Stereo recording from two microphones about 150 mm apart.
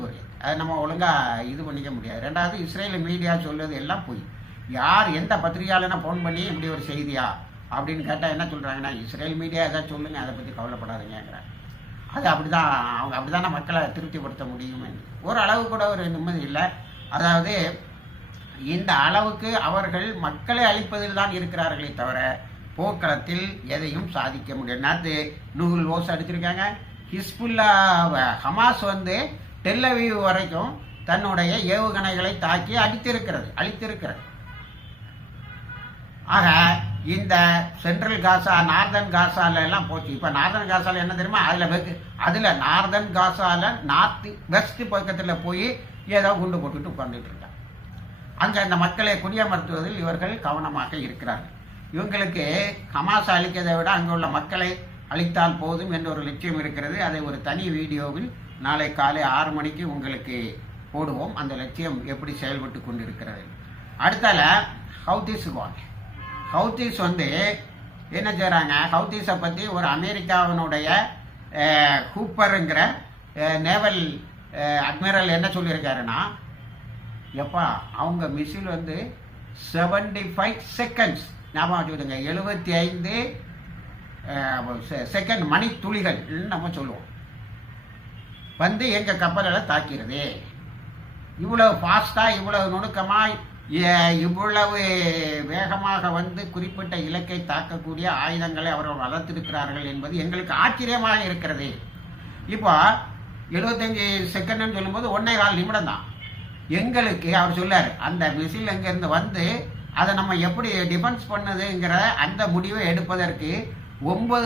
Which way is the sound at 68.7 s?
15° right (ahead or behind).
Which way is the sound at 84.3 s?
10° right (ahead or behind).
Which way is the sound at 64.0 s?
10° right (ahead or behind).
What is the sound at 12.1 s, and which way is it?
Speech, 5° right (ahead or behind).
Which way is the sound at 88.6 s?
10° right (ahead or behind).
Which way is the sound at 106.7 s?
5° right (ahead or behind).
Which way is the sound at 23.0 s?
5° right (ahead or behind).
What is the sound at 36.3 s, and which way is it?
Speech, 15° right (ahead or behind).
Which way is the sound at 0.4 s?
10° right (ahead or behind).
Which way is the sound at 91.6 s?
10° right (ahead or behind).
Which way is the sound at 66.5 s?
10° right (ahead or behind).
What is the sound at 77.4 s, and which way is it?
Speech, 10° right (ahead or behind).